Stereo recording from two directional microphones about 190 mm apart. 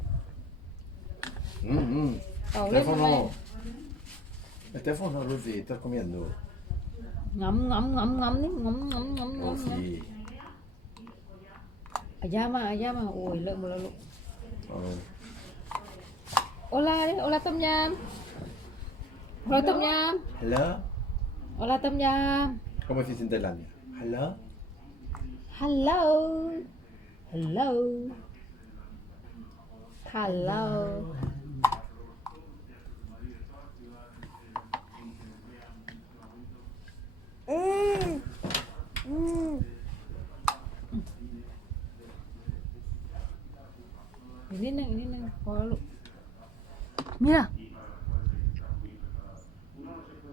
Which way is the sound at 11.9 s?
10° left (ahead or behind).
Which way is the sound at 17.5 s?
15° left (ahead or behind).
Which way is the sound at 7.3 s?
10° left (ahead or behind).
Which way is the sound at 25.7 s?
10° left (ahead or behind).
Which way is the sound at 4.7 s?
60° left (ahead or behind).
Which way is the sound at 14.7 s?
55° left (ahead or behind).